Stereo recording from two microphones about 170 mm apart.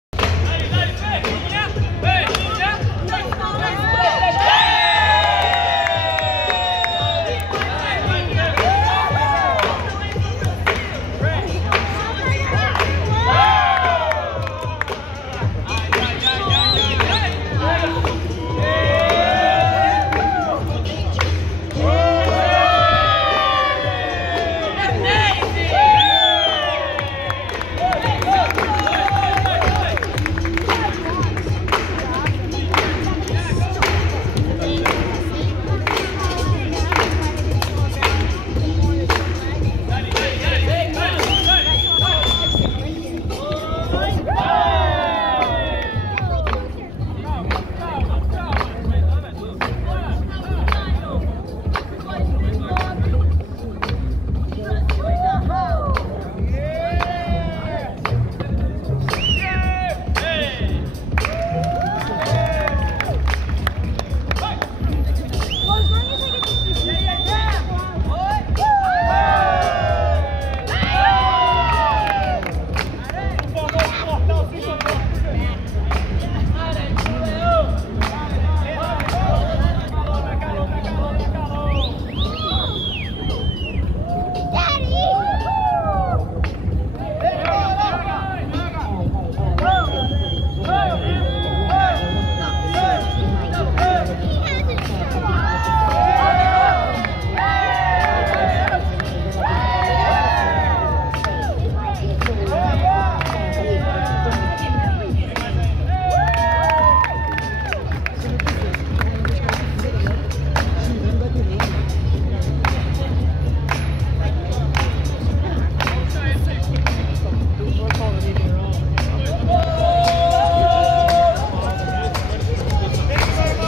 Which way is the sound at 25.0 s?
Centre (ahead or behind).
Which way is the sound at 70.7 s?
10° right (ahead or behind).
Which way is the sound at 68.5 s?
5° right (ahead or behind).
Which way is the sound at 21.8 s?
5° right (ahead or behind).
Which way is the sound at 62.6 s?
35° right (ahead or behind).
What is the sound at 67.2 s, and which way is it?
Music, centre (ahead or behind).